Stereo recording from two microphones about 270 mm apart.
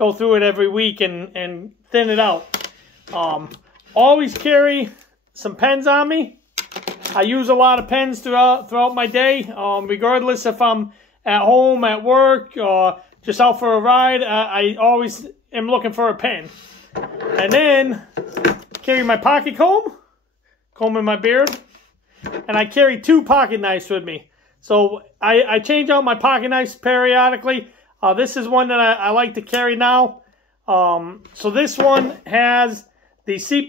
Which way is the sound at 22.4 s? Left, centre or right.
Centre.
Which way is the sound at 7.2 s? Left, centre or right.
Centre.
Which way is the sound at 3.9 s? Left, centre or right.
Centre.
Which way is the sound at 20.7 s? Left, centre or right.
Centre.